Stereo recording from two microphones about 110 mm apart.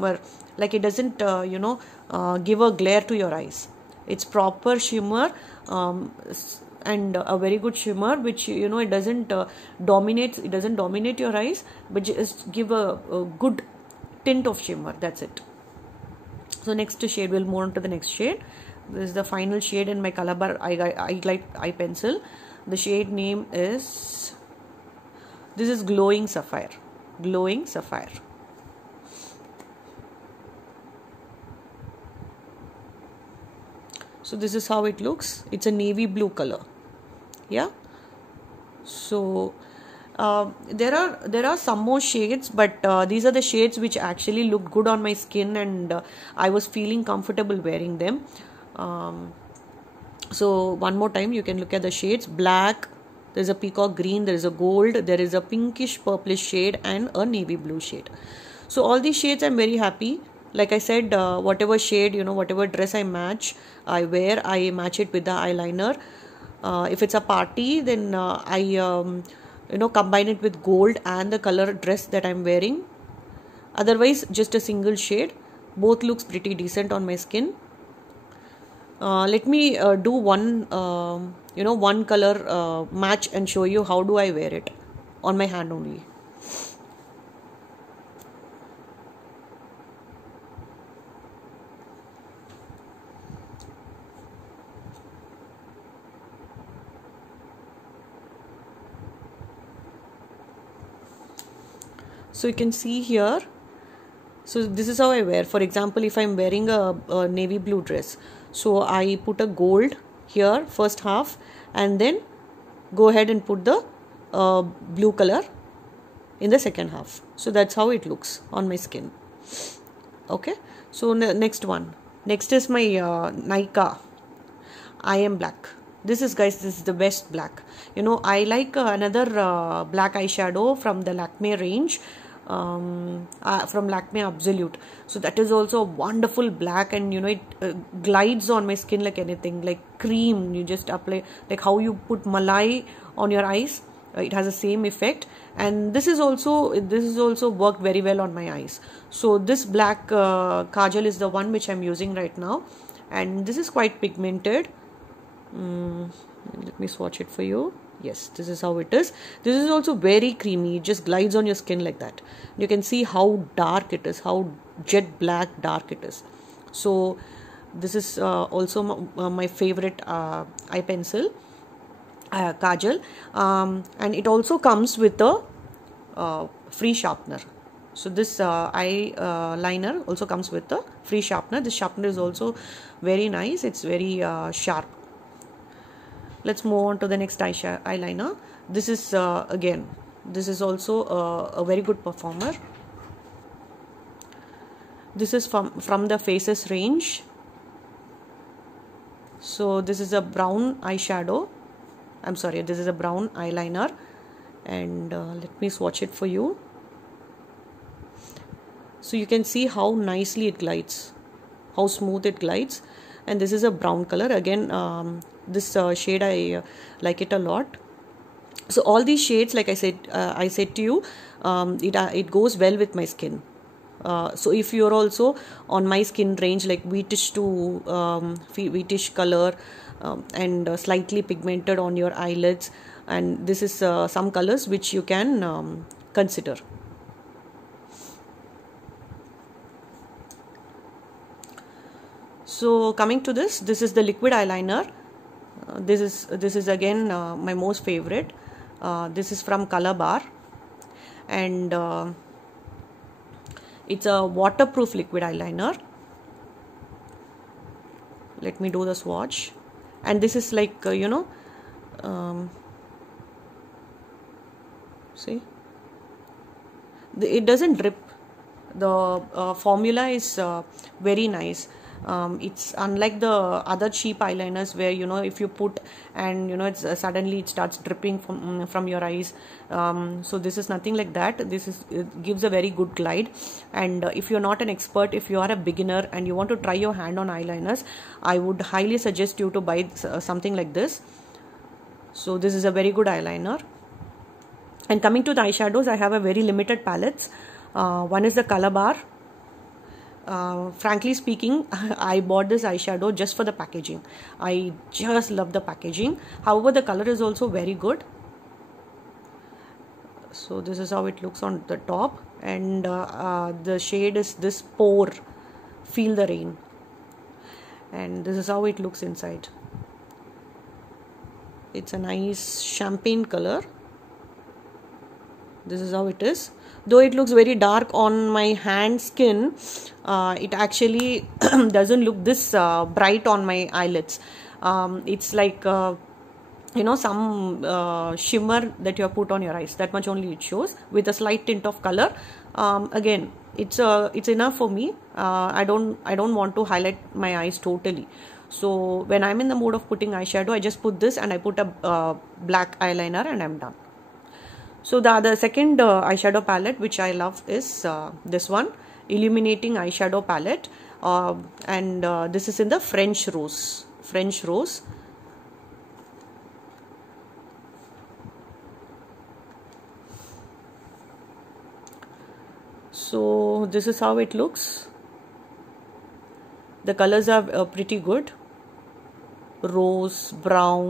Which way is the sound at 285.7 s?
15° right (ahead or behind).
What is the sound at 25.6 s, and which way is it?
Speech, 5° right (ahead or behind).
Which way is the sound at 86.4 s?
15° left (ahead or behind).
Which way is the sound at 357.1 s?
5° right (ahead or behind).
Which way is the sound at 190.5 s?
Centre (ahead or behind).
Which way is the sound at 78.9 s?
5° left (ahead or behind).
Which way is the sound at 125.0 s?
5° right (ahead or behind).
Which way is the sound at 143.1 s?
15° right (ahead or behind).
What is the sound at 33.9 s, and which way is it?
Speech, 5° right (ahead or behind).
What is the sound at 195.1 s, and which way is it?
A woman's voice, 10° right (ahead or behind).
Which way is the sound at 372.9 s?
10° right (ahead or behind).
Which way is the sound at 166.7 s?
5° left (ahead or behind).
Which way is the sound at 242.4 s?
5° right (ahead or behind).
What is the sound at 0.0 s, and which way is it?
Speech, 5° right (ahead or behind).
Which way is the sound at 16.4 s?
10° right (ahead or behind).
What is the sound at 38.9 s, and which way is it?
Speech, centre (ahead or behind).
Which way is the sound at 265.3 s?
5° right (ahead or behind).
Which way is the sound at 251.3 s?
Centre (ahead or behind).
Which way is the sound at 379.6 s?
10° right (ahead or behind).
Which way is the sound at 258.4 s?
5° right (ahead or behind).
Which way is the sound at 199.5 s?
5° right (ahead or behind).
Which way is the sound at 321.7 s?
5° left (ahead or behind).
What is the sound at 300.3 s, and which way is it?
A woman's voice, 5° right (ahead or behind).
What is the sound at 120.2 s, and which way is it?
A woman's voice, centre (ahead or behind).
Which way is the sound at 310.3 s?
5° right (ahead or behind).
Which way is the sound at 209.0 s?
Centre (ahead or behind).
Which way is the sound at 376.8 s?
15° right (ahead or behind).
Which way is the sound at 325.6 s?
5° left (ahead or behind).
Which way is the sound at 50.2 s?
5° right (ahead or behind).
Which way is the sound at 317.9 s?
10° right (ahead or behind).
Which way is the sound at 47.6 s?
10° right (ahead or behind).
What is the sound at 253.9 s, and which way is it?
Speech, 10° right (ahead or behind).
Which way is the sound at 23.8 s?
10° right (ahead or behind).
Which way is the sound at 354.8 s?
15° right (ahead or behind).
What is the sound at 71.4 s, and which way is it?
Speech, centre (ahead or behind).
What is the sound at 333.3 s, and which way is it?
Speech, 5° right (ahead or behind).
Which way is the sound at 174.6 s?
Centre (ahead or behind).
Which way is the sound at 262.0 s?
Centre (ahead or behind).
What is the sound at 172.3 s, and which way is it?
Speech, 5° right (ahead or behind).